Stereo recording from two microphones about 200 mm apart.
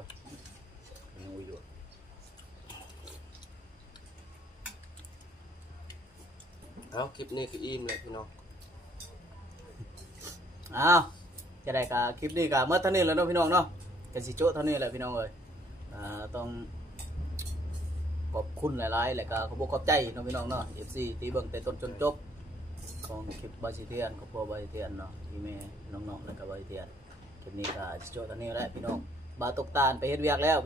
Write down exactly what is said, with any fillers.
Yang uyut.เอาคลิปนี้คืออิ่มเลยพี่น้องอ้าวจะได้กับคลิปนี้กับเมื่อเท่านี้แล้วเนาะพี่น้องเนาะกันสิโจ้เท่านี้แหละพี่น้องเลยอ่าต้องขอบคุณหลายๆแหละก็ขอบคุณขอบใจน้องพี่น้องเนาะ เอฟ ซี ที่เบิ่งแต่ต้นจนจบของคลิปบายเทียนครอบครัวบายเทียนเนาะพี่แม่น้องๆแล้วก็บายเทียนคลิปนี้ก็สิโจ้เท่านี้แหละพี่น้องบาตกตาลไปเฮ็ดเวียกแล้ว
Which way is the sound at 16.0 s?
10° right (ahead or behind).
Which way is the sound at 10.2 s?
15° right (ahead or behind).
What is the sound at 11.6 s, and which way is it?
Speech, 10° right (ahead or behind).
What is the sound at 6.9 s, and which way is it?
Speech, 20° left (ahead or behind).